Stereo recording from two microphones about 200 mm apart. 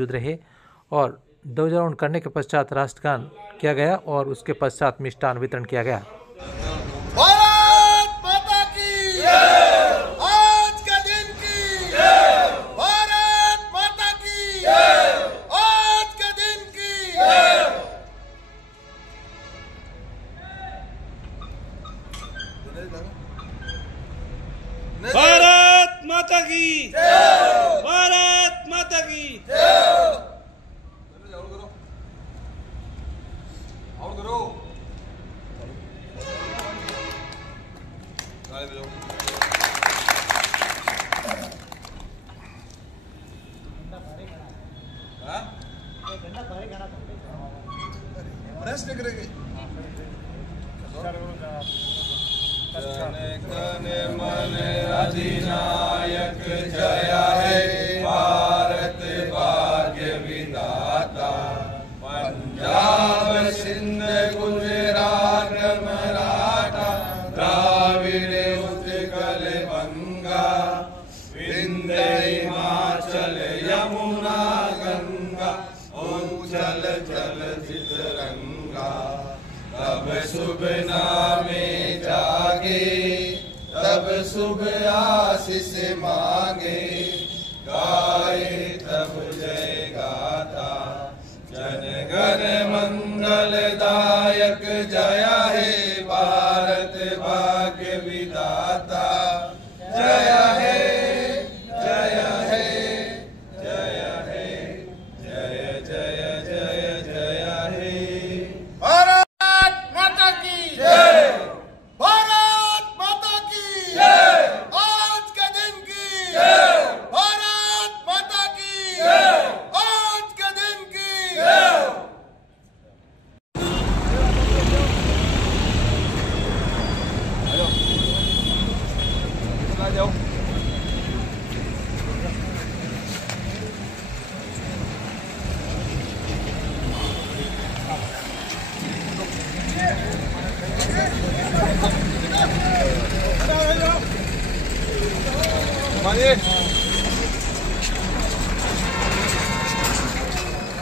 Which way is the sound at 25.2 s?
40° right (ahead or behind).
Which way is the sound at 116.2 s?
5° right (ahead or behind).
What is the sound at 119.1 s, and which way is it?
Battle cry, 10° right (ahead or behind).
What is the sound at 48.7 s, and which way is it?
Mantra, centre (ahead or behind).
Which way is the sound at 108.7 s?
15° right (ahead or behind).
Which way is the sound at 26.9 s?
5° right (ahead or behind).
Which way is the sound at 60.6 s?
10° right (ahead or behind).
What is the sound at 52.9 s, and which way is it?
Mantra, 5° left (ahead or behind).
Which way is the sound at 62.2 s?
5° right (ahead or behind).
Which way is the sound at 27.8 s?
40° right (ahead or behind).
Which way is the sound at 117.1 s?
Centre (ahead or behind).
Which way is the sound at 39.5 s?
5° right (ahead or behind).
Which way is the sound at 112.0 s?
10° right (ahead or behind).